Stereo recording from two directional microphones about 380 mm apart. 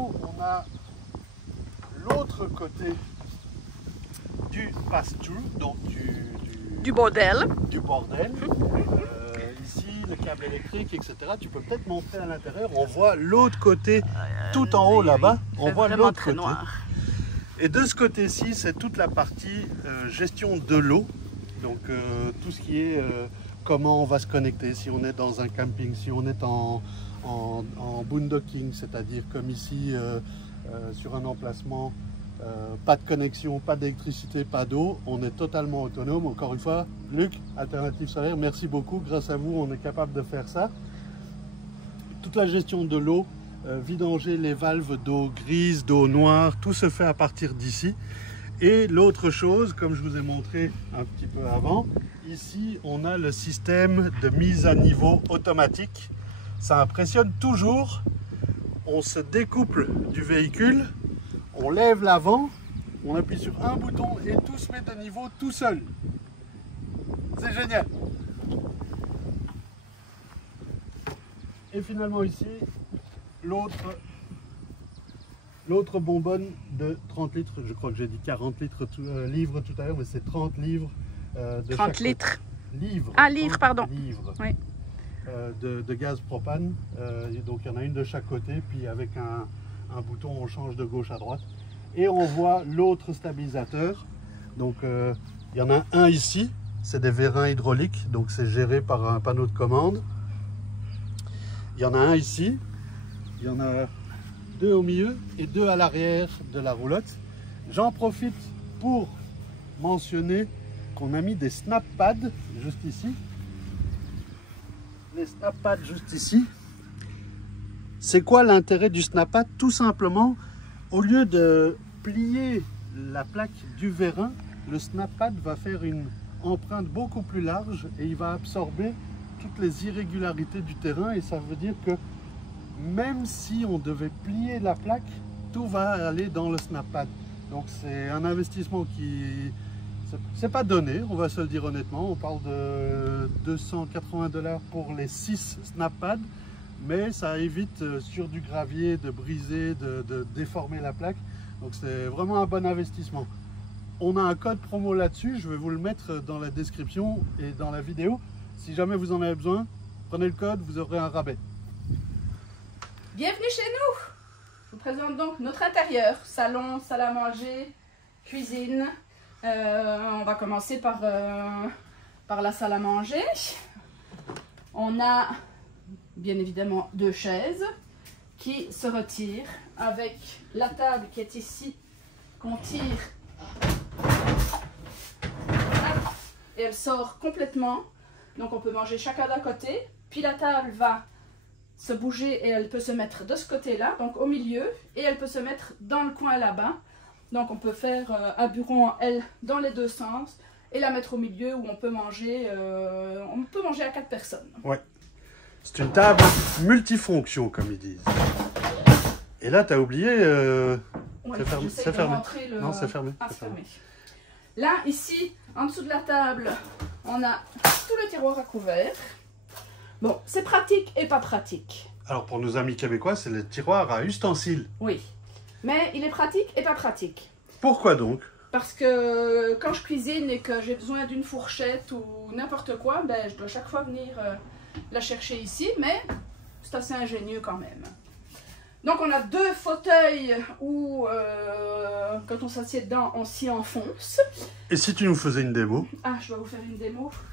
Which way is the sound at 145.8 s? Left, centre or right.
Centre.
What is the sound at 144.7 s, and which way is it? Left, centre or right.
Speech, centre.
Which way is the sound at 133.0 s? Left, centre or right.
Centre.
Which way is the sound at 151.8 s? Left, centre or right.
Centre.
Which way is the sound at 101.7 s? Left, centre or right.
Centre.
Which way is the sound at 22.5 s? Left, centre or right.
Centre.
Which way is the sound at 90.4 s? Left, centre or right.
Centre.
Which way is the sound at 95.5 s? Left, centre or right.
Centre.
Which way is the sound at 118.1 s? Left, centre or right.
Centre.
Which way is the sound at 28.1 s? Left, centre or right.
Centre.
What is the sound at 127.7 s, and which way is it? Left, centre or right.
Speech, centre.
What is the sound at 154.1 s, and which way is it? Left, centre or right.
Speech, centre.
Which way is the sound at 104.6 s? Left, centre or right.
Centre.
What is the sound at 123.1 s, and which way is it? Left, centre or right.
Speech, centre.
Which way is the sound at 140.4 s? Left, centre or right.
Centre.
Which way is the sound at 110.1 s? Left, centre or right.
Left.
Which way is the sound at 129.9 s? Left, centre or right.
Centre.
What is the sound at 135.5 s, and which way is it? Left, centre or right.
Speech, centre.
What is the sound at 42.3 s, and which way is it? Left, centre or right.
Speech, centre.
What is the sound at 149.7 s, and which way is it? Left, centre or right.
Speech, centre.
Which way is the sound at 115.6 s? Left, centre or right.
Centre.